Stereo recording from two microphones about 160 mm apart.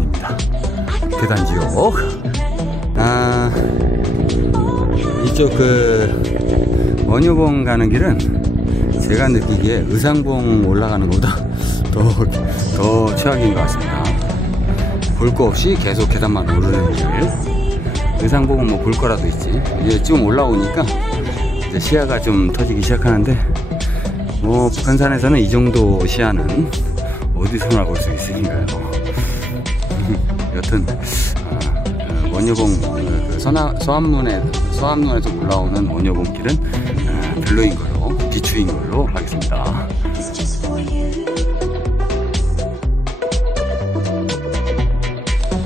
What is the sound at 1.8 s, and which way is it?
Speech, 20° left (ahead or behind).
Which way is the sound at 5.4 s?
35° left (ahead or behind).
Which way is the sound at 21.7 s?
20° left (ahead or behind).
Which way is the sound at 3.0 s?
20° left (ahead or behind).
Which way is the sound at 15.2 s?
20° left (ahead or behind).